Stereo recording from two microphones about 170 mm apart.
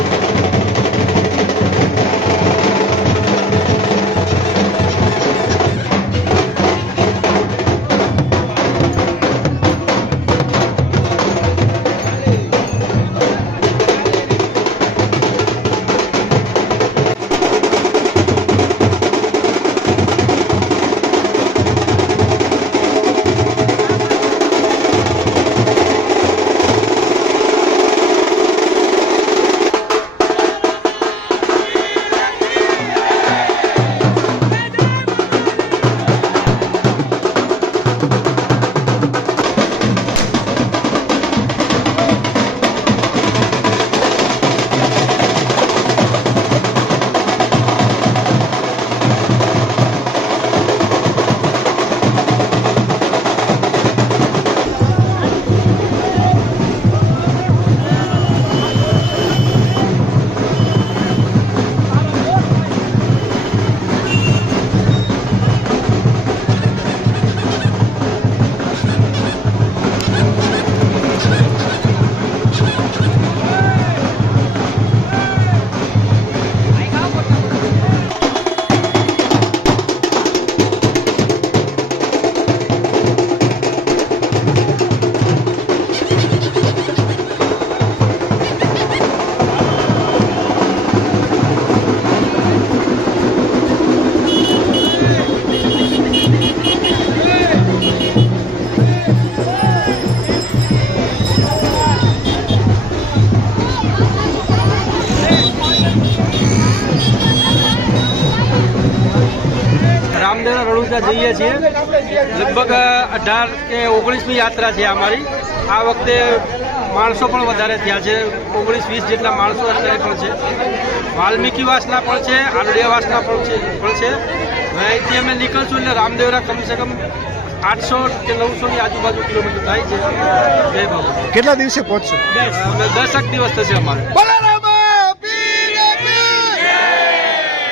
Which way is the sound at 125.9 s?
5° left (ahead or behind).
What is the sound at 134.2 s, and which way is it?
Music, 65° right (ahead or behind).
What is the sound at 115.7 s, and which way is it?
Speech, 5° left (ahead or behind).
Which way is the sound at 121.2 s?
10° left (ahead or behind).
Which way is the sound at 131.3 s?
15° right (ahead or behind).